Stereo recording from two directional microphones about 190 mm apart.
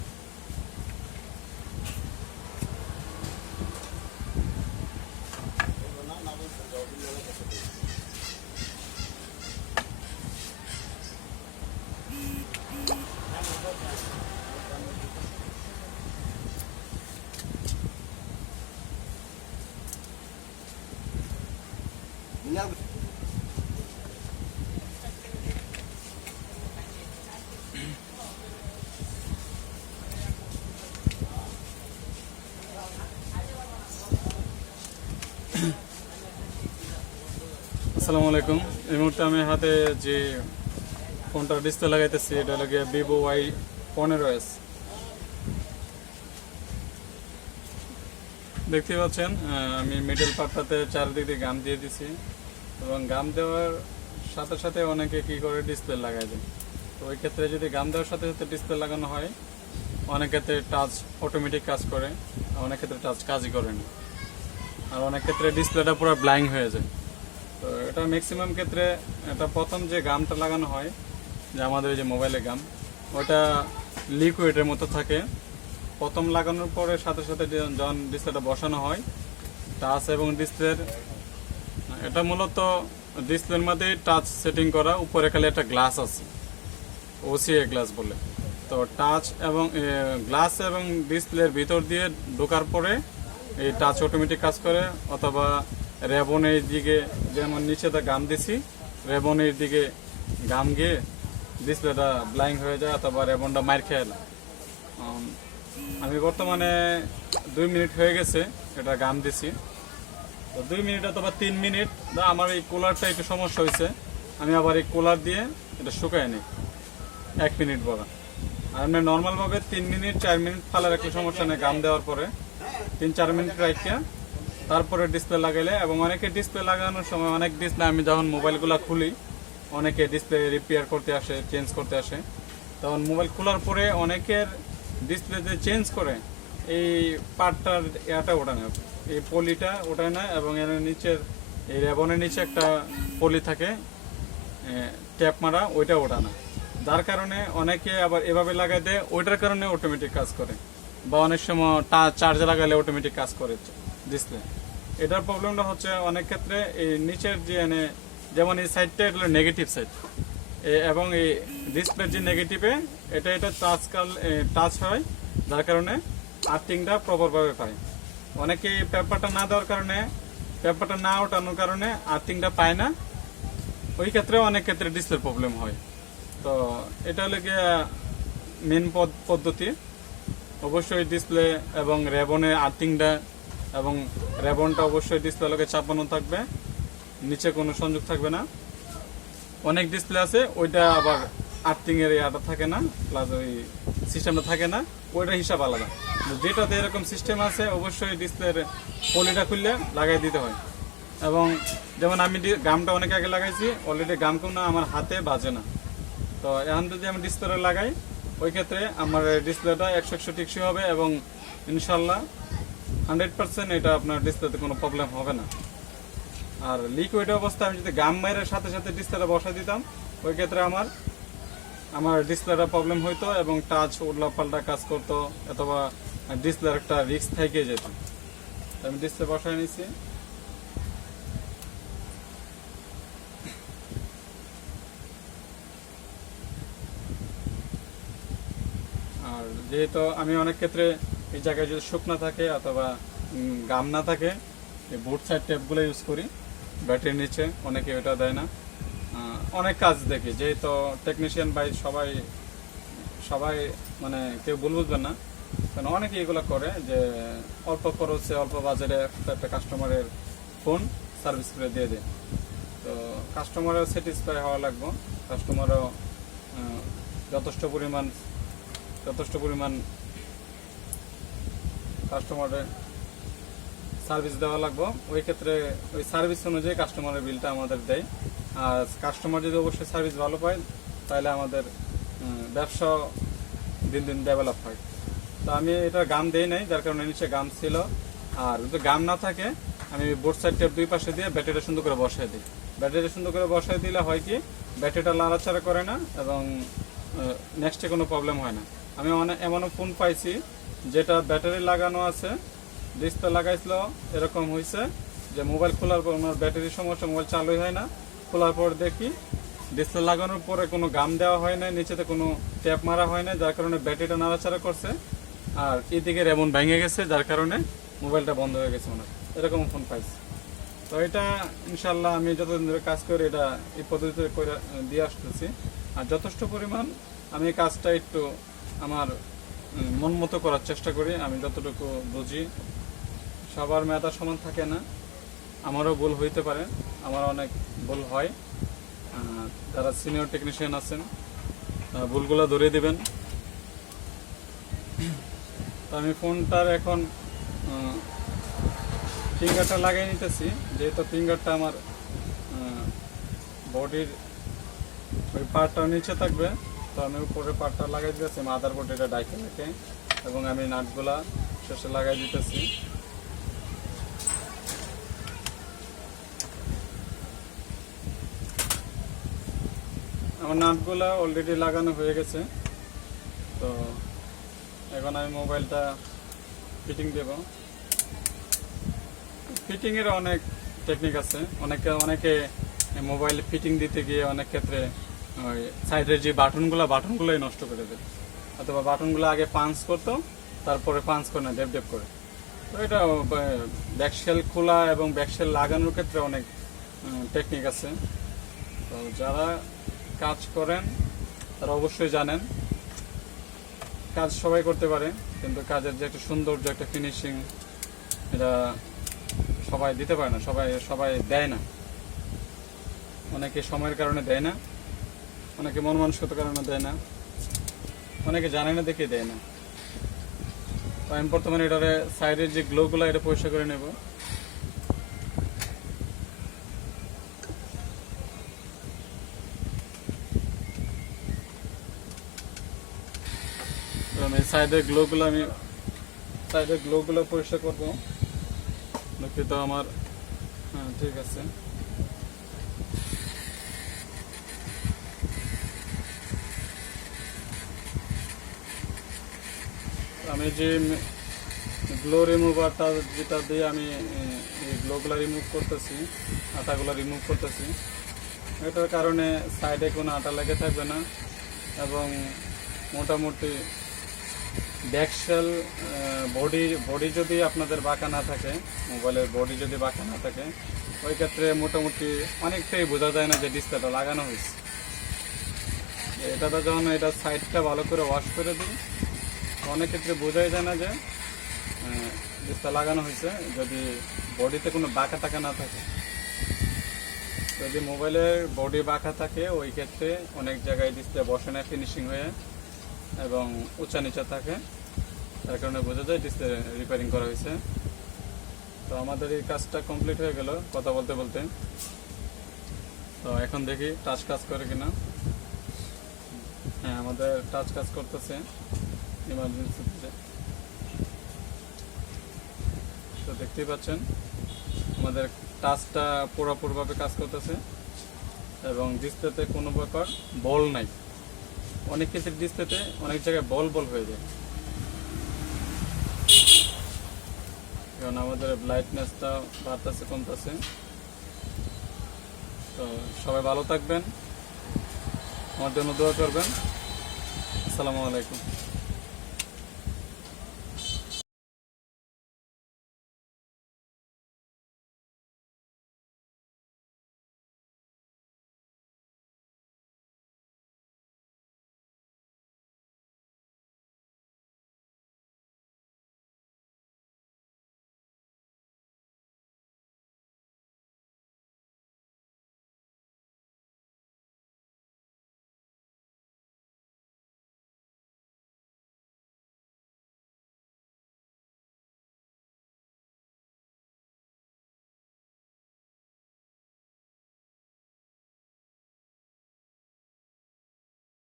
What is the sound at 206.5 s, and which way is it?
Speech, 10° left (ahead or behind).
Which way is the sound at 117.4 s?
15° left (ahead or behind).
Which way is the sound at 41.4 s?
5° left (ahead or behind).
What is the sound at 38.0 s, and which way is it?
Speech, 5° left (ahead or behind).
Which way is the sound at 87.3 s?
10° left (ahead or behind).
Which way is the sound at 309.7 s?
10° left (ahead or behind).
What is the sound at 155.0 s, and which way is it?
A man's voice, 15° left (ahead or behind).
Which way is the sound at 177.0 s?
15° left (ahead or behind).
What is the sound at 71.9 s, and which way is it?
Speech, 10° left (ahead or behind).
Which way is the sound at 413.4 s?
Centre (ahead or behind).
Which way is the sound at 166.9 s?
15° left (ahead or behind).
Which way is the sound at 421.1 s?
Centre (ahead or behind).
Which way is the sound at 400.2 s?
5° left (ahead or behind).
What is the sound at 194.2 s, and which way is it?
Speech, 15° left (ahead or behind).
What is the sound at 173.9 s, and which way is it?
Speech, 15° left (ahead or behind).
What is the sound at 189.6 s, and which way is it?
Speech, 5° left (ahead or behind).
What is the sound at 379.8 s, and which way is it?
A man's voice, 5° left (ahead or behind).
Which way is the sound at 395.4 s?
10° left (ahead or behind).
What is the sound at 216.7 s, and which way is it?
Speech, 15° left (ahead or behind).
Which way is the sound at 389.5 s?
10° left (ahead or behind).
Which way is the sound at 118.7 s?
15° left (ahead or behind).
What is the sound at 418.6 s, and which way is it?
Speech, centre (ahead or behind).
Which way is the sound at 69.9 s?
15° left (ahead or behind).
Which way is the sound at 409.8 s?
5° left (ahead or behind).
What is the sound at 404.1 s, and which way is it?
Speech, 5° left (ahead or behind).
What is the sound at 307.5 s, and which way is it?
Speech, 5° left (ahead or behind).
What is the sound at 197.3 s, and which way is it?
Speech, 10° left (ahead or behind).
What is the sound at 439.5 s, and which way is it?
Speech, 10° left (ahead or behind).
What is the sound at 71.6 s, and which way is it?
Speech, 25° left (ahead or behind).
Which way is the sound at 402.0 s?
Centre (ahead or behind).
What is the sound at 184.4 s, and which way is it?
Speech, 15° left (ahead or behind).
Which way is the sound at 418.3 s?
Centre (ahead or behind).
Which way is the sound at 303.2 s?
5° left (ahead or behind).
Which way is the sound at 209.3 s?
10° left (ahead or behind).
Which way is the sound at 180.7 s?
15° left (ahead or behind).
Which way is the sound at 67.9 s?
10° left (ahead or behind).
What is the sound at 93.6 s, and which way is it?
Speech, 10° left (ahead or behind).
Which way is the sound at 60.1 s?
10° left (ahead or behind).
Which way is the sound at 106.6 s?
10° left (ahead or behind).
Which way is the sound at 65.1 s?
10° left (ahead or behind).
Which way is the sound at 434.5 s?
10° left (ahead or behind).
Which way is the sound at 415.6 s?
15° left (ahead or behind).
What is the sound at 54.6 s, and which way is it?
Speech, 10° left (ahead or behind).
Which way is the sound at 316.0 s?
10° left (ahead or behind).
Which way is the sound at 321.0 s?
Centre (ahead or behind).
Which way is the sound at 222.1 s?
5° left (ahead or behind).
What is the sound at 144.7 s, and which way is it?
A man's voice, 10° left (ahead or behind).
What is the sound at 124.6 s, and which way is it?
Speech, 10° left (ahead or behind).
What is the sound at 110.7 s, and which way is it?
Speech, centre (ahead or behind).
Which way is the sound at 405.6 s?
10° left (ahead or behind).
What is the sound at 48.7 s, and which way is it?
Speech, 15° left (ahead or behind).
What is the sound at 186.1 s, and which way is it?
Speech, 15° left (ahead or behind).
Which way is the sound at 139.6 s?
Centre (ahead or behind).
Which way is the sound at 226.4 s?
10° left (ahead or behind).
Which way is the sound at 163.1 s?
15° left (ahead or behind).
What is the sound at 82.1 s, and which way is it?
Speech, 15° left (ahead or behind).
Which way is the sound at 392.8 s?
10° left (ahead or behind).